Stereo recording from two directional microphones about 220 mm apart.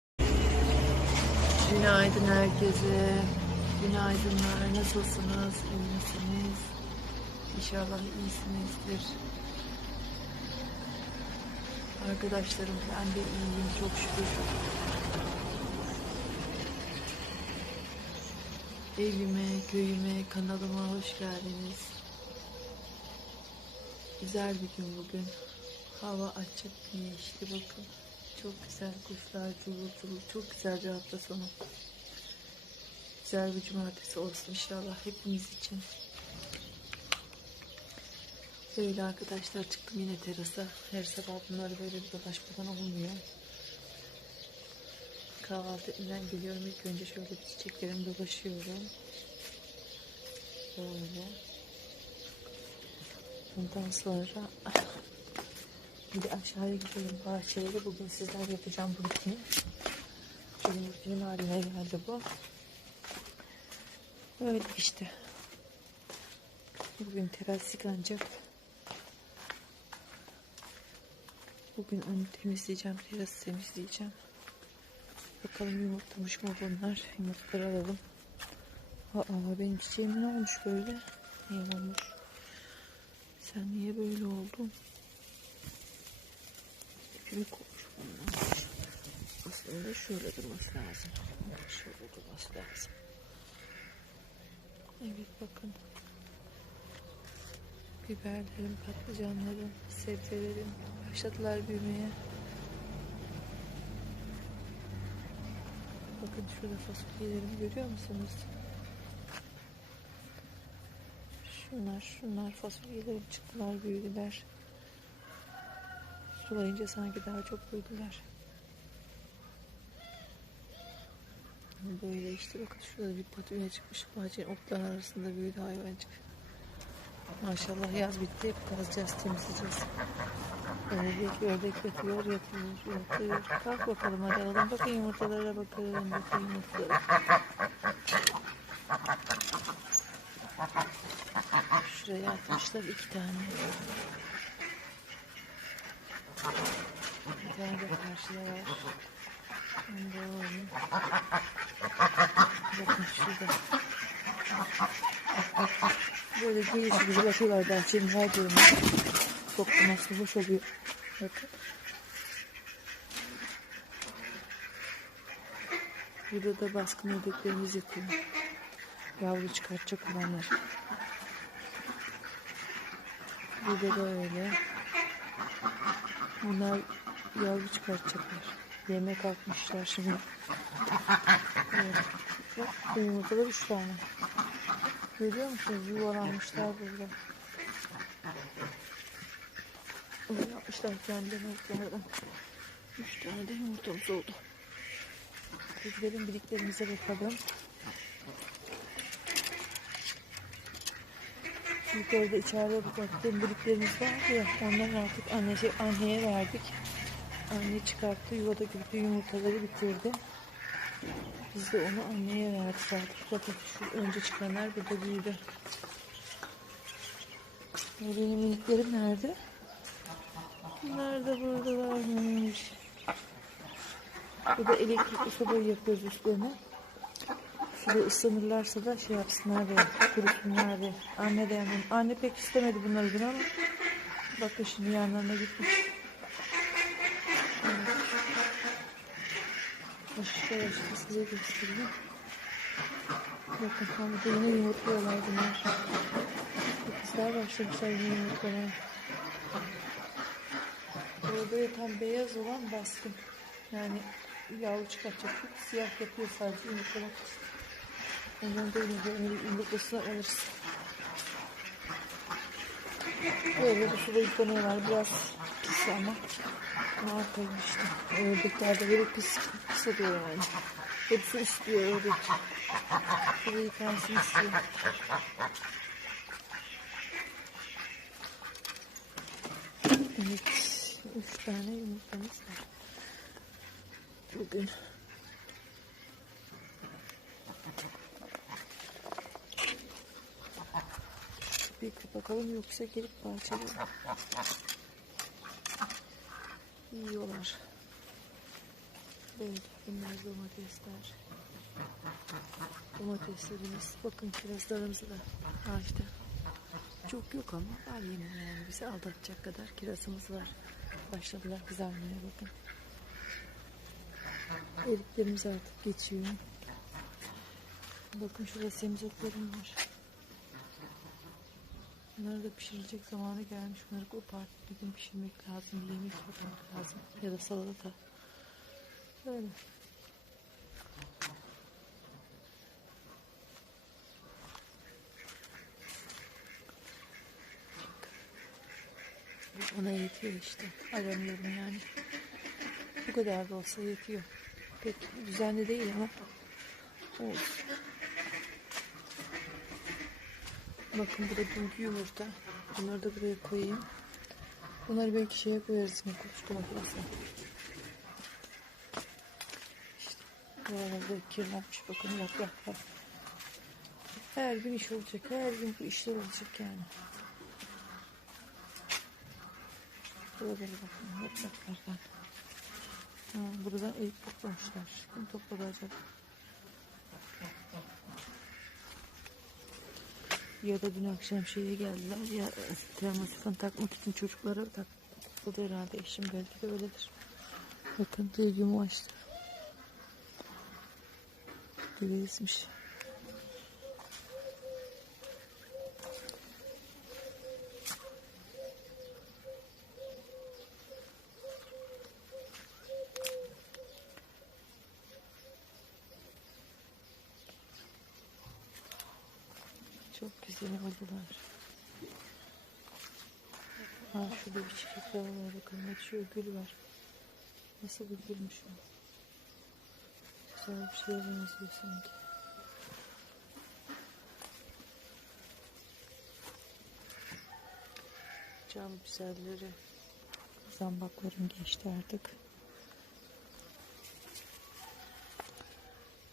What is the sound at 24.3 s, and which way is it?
Speech, centre (ahead or behind).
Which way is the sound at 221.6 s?
Centre (ahead or behind).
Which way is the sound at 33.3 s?
10° right (ahead or behind).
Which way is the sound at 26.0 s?
Centre (ahead or behind).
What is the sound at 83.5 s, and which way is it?
Speech, 5° right (ahead or behind).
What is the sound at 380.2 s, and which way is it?
Speech, 5° right (ahead or behind).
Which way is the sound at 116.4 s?
5° right (ahead or behind).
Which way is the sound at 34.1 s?
Centre (ahead or behind).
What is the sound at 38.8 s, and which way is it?
Speech, centre (ahead or behind).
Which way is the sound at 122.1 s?
5° right (ahead or behind).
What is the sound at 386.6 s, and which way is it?
Speech, 10° left (ahead or behind).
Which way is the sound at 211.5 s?
15° left (ahead or behind).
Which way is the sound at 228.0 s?
10° left (ahead or behind).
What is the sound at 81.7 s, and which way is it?
Speech, 5° right (ahead or behind).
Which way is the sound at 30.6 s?
10° right (ahead or behind).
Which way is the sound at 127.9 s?
Centre (ahead or behind).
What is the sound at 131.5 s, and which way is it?
Speech, 10° left (ahead or behind).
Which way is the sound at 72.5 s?
Centre (ahead or behind).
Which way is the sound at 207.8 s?
5° left (ahead or behind).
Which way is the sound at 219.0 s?
15° left (ahead or behind).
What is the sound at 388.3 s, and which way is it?
Speech, 20° left (ahead or behind).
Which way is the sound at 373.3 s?
5° left (ahead or behind).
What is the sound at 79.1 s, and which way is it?
Speech, 15° left (ahead or behind).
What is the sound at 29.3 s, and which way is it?
Speech, 15° right (ahead or behind).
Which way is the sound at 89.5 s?
15° right (ahead or behind).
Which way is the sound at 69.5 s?
5° right (ahead or behind).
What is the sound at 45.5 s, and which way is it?
Speech, centre (ahead or behind).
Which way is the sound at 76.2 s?
5° left (ahead or behind).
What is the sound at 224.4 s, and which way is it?
A woman's voice, 5° right (ahead or behind).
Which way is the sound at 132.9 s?
Centre (ahead or behind).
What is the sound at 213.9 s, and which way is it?
Speech, centre (ahead or behind).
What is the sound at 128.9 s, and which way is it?
Speech, 15° left (ahead or behind).